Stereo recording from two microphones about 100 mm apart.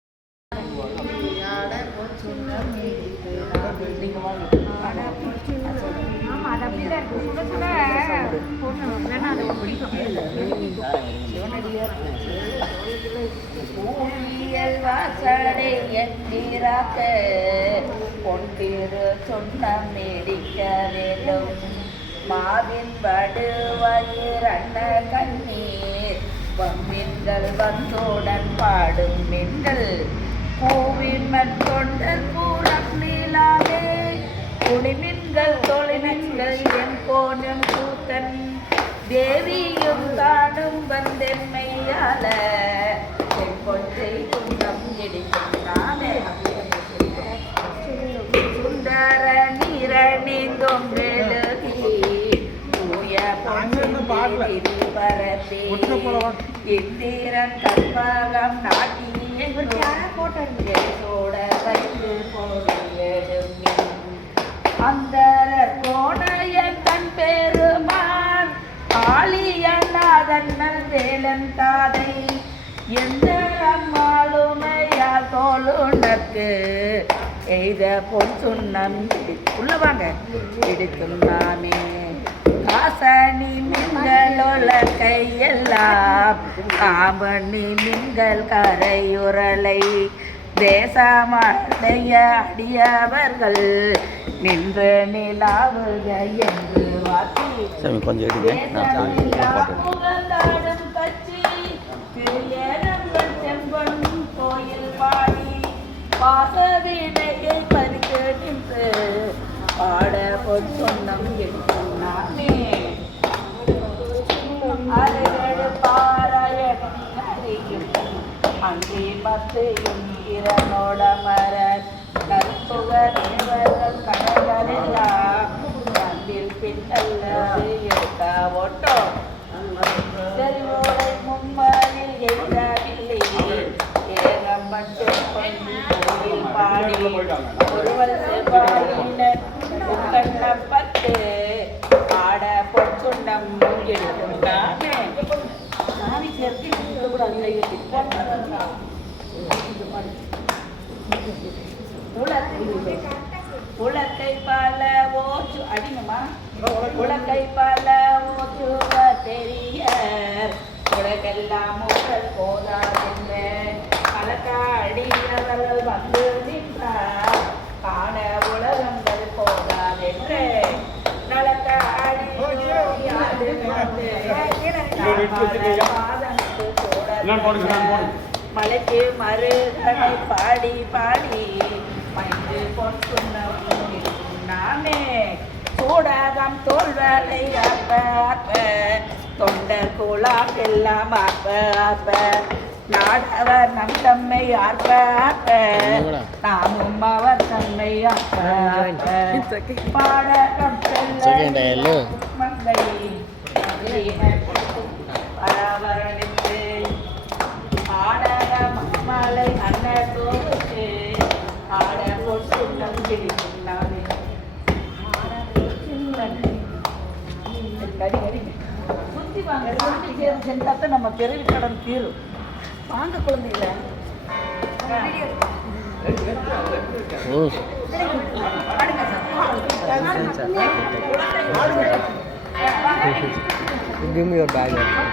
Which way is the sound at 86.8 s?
15° right (ahead or behind).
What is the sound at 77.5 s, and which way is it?
Speech, 35° right (ahead or behind).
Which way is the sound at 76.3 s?
25° right (ahead or behind).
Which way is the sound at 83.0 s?
35° right (ahead or behind).